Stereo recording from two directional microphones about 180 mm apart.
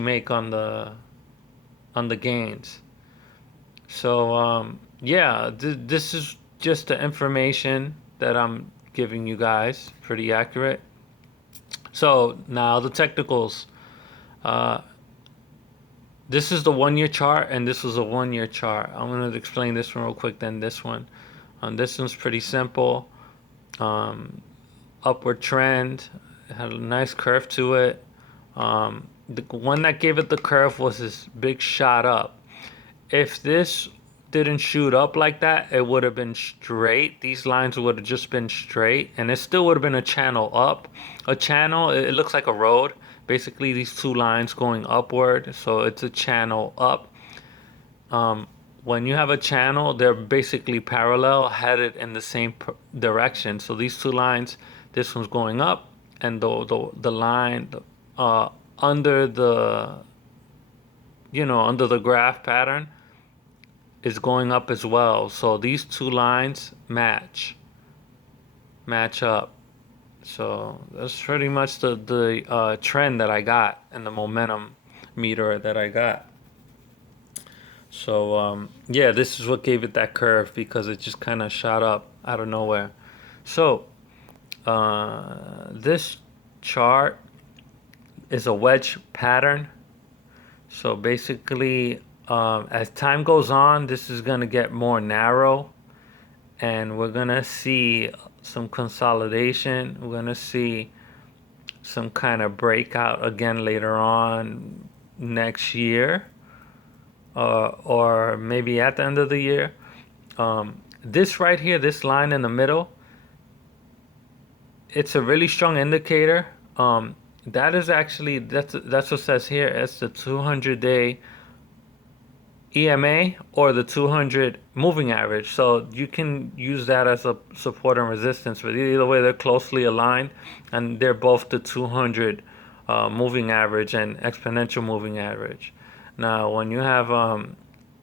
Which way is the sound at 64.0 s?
20° left (ahead or behind).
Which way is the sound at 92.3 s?
15° left (ahead or behind).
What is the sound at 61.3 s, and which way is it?
Speech, 20° left (ahead or behind).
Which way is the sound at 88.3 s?
15° left (ahead or behind).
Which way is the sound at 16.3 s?
20° left (ahead or behind).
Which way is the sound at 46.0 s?
20° left (ahead or behind).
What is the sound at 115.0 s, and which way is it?
Speech, 15° left (ahead or behind).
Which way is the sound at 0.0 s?
20° left (ahead or behind).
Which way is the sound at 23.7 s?
20° left (ahead or behind).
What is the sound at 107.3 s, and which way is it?
Speech, 15° left (ahead or behind).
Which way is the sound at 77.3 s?
35° left (ahead or behind).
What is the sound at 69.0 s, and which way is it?
Speech, 20° left (ahead or behind).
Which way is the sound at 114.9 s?
15° left (ahead or behind).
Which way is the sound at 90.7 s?
15° left (ahead or behind).